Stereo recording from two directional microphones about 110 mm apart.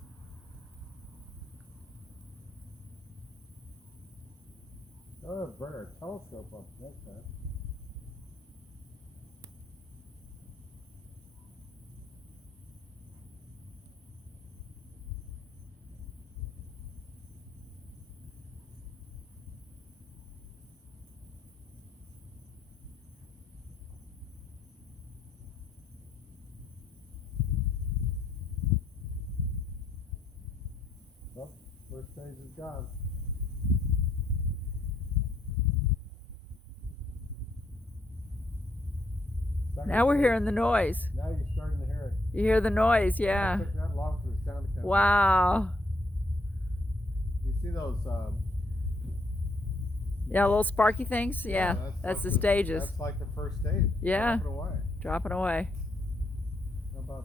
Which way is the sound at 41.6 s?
20° left (ahead or behind).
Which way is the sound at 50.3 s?
15° left (ahead or behind).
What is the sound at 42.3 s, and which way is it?
Speech, 15° left (ahead or behind).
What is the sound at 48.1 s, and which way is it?
Speech, 30° left (ahead or behind).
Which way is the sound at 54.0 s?
15° left (ahead or behind).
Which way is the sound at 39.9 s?
15° left (ahead or behind).